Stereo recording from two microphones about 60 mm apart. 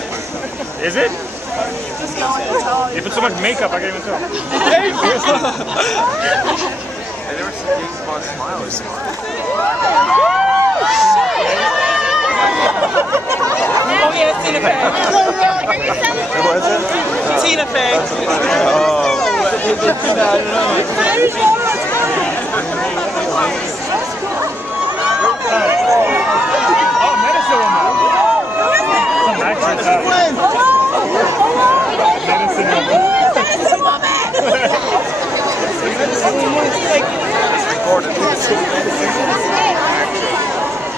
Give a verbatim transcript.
Is it? You put so much makeup, I can't even tell. Thank you! I never seen James Bond smile or smile. Oh yeah, Tina Fey. What is it? Tina Fey. Oh. Oh, medicine woman. Some actress. Medicine woman. Medicine woman. Medicine woman.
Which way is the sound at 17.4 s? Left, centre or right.
Centre.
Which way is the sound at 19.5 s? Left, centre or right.
Left.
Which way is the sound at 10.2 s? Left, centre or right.
Centre.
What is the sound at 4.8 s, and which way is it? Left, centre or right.
Speech, centre.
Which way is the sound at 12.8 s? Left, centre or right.
Right.